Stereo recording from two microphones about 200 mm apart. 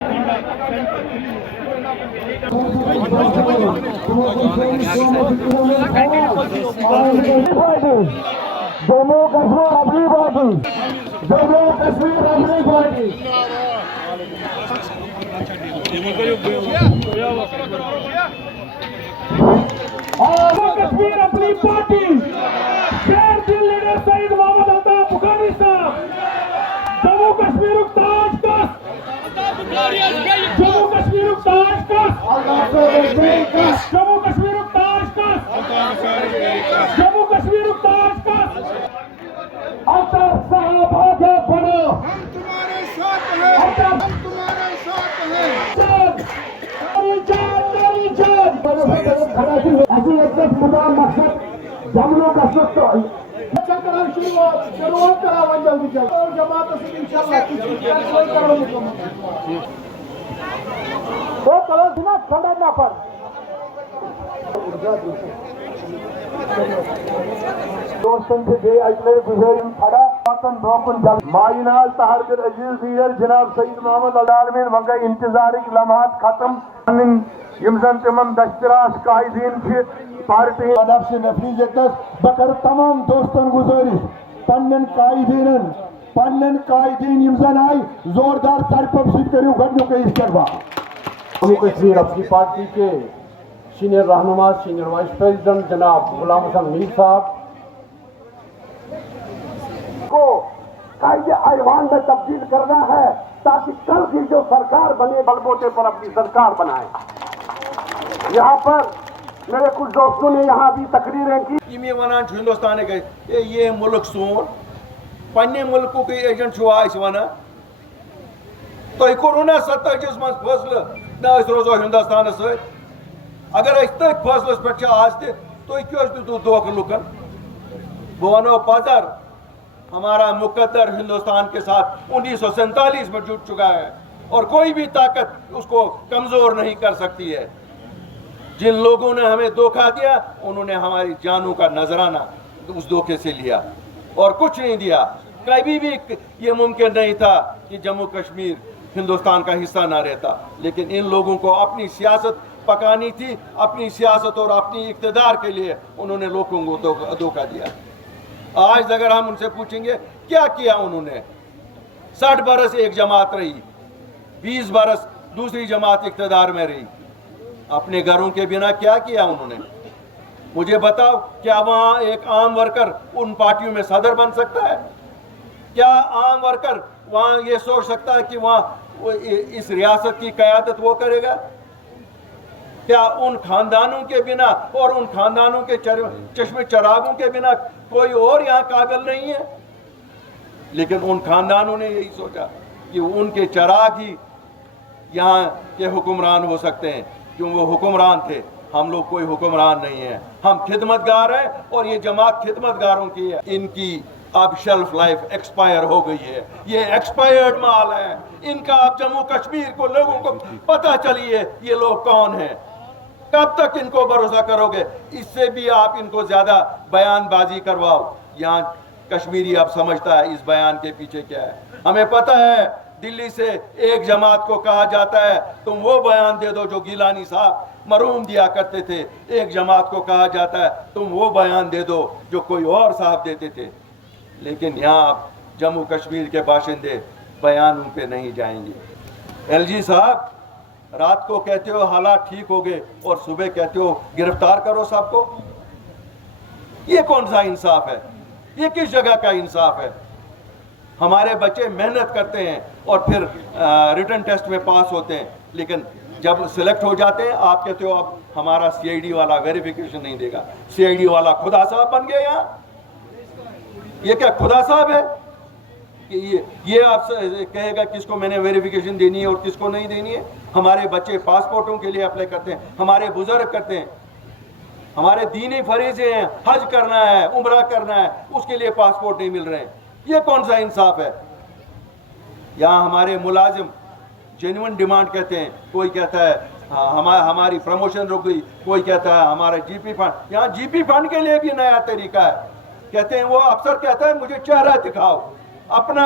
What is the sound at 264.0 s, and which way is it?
A man's voice, 10° right (ahead or behind).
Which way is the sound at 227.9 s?
Centre (ahead or behind).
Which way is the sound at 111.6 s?
5° right (ahead or behind).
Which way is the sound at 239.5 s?
10° right (ahead or behind).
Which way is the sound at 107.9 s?
15° left (ahead or behind).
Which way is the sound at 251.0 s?
5° right (ahead or behind).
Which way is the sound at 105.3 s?
15° left (ahead or behind).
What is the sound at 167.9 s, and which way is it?
A man's voice, 5° right (ahead or behind).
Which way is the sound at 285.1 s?
10° right (ahead or behind).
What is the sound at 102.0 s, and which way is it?
A man's voice, 30° left (ahead or behind).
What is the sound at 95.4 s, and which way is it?
Speech, 15° left (ahead or behind).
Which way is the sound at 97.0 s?
20° left (ahead or behind).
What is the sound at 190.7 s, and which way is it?
A man's voice, 10° right (ahead or behind).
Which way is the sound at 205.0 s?
5° right (ahead or behind).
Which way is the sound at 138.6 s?
5° right (ahead or behind).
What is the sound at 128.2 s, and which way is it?
A man's voice, 5° right (ahead or behind).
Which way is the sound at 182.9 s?
5° right (ahead or behind).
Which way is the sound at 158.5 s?
Centre (ahead or behind).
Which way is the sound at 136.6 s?
5° right (ahead or behind).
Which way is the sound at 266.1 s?
10° right (ahead or behind).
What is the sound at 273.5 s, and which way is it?
A man's voice, 5° right (ahead or behind).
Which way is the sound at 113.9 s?
5° right (ahead or behind).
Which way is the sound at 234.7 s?
5° right (ahead or behind).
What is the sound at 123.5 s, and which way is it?
A man's voice, 5° right (ahead or behind).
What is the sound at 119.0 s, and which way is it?
A man's voice, 5° right (ahead or behind).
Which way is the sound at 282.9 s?
10° right (ahead or behind).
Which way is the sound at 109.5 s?
15° left (ahead or behind).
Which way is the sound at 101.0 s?
20° left (ahead or behind).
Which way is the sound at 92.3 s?
25° left (ahead or behind).